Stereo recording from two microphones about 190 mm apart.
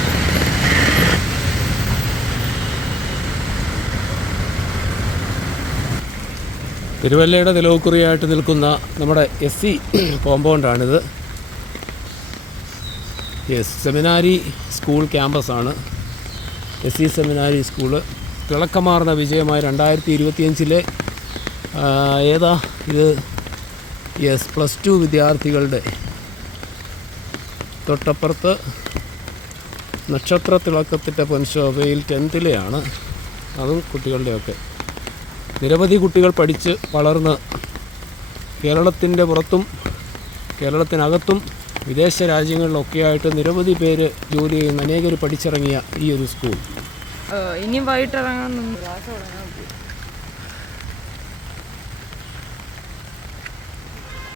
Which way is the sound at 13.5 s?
35° left (ahead or behind).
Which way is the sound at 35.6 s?
30° left (ahead or behind).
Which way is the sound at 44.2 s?
50° left (ahead or behind).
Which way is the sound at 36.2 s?
35° left (ahead or behind).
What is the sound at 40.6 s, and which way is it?
Speech, 30° left (ahead or behind).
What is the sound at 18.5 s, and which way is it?
Speech, 30° left (ahead or behind).